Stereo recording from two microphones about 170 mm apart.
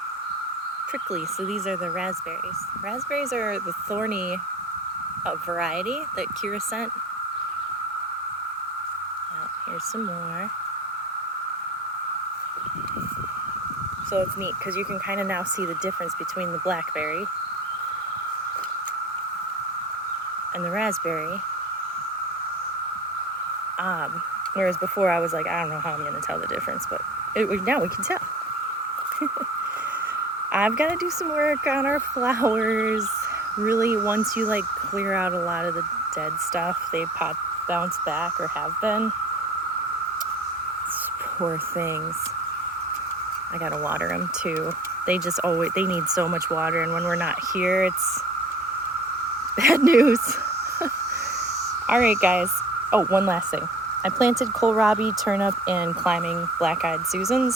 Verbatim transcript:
prickly, so these are the raspberries. Raspberries are the thorny uh, variety that Kira sent. Oh, here's some more. So it's neat because you can kind of now see the difference between the blackberry and the raspberry. Um, whereas before I was like, I don't know how I'm going to tell the difference, but it, now we can tell. I've got to do some work on our flowers. Really, once you like clear out a lot of the dead stuff, they pop, bounce back or have been. Poor things. I got to water them too. They just always, they need so much water, and when we're not here, it's bad news. All right, guys. Oh, one last thing. I planted kohlrabi, turnip, and climbing black-eyed Susans.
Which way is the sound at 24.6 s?
Centre (ahead or behind).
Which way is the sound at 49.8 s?
55° right (ahead or behind).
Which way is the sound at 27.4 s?
10° right (ahead or behind).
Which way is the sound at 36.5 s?
10° right (ahead or behind).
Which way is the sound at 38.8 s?
10° right (ahead or behind).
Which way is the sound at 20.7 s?
5° right (ahead or behind).